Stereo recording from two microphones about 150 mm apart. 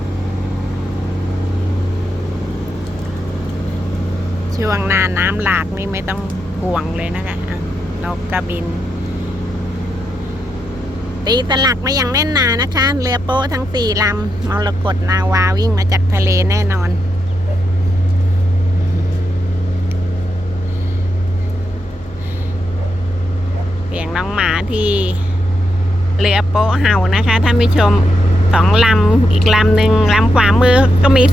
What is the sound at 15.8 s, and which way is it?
Vehicle, 25° right (ahead or behind).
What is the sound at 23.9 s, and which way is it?
Vehicle, 5° right (ahead or behind).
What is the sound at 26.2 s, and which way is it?
Speech, 5° right (ahead or behind).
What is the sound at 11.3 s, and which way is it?
Speech, 30° right (ahead or behind).